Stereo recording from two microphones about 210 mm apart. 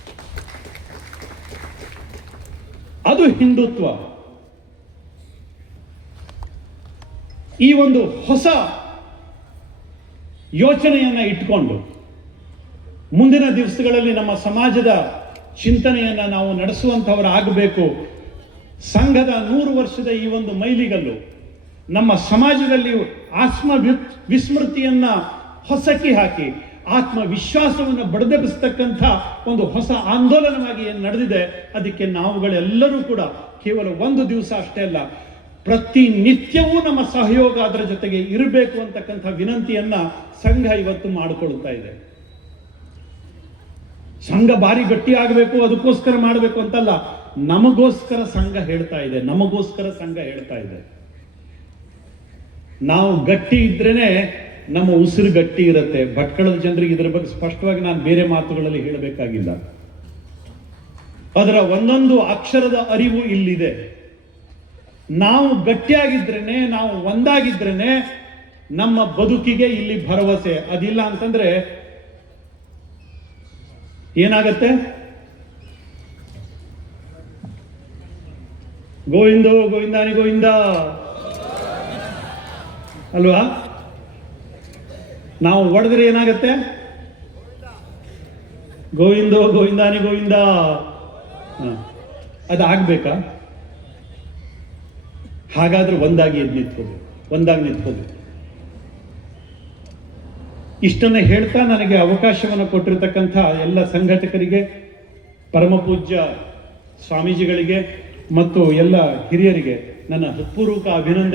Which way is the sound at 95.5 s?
45° right (ahead or behind).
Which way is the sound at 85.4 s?
45° right (ahead or behind).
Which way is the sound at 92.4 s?
45° right (ahead or behind).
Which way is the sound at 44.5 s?
45° right (ahead or behind).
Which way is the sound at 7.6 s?
40° right (ahead or behind).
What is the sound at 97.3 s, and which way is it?
Speech, 45° right (ahead or behind).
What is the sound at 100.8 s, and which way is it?
Speech, 45° right (ahead or behind).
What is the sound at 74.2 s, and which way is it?
A man's voice, 40° right (ahead or behind).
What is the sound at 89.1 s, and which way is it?
Speech, 45° right (ahead or behind).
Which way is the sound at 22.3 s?
45° right (ahead or behind).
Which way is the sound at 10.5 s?
40° right (ahead or behind).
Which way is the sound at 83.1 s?
45° right (ahead or behind).